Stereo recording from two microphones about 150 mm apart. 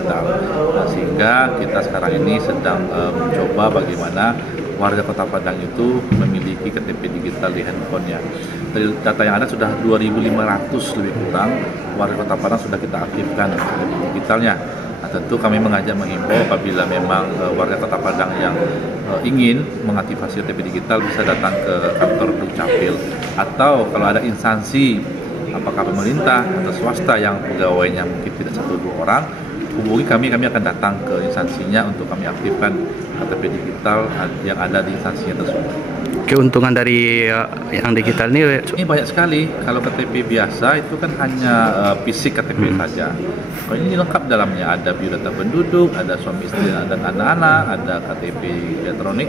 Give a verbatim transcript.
Nah, sehingga kita sekarang ini sedang uh, mencoba bagaimana warga Kota Padang itu memiliki K T P digital di handphonenya. Dari data yang ada sudah dua ribu lima ratus lebih kurang warga Kota Padang sudah kita aktifkan K T P digitalnya. Nah, tentu kami mengajak mengimbau apabila memang uh, warga Kota Padang yang uh, ingin mengaktifasi K T P digital bisa datang ke kantor Dukcapil, atau kalau ada instansi apakah pemerintah atau swasta yang pegawainya mungkin tidak satu dua orang, hubungi kami, kami akan datang ke instansinya untuk kami aktifkan K T P digital yang ada di instansinya tersebut. Keuntungan dari uh, yang digital ini? Ini banyak sekali. Kalau K T P biasa itu kan hanya uh, fisik K T P hmm. saja. Kalau ini lengkap dalamnya, ada biodata penduduk, ada suami istri dan anak-anak, ada K T P elektronik,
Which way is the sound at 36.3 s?
15° left (ahead or behind).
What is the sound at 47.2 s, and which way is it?
A man's voice, 35° left (ahead or behind).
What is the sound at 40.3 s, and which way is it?
A man's voice, 35° left (ahead or behind).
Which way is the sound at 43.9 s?
35° left (ahead or behind).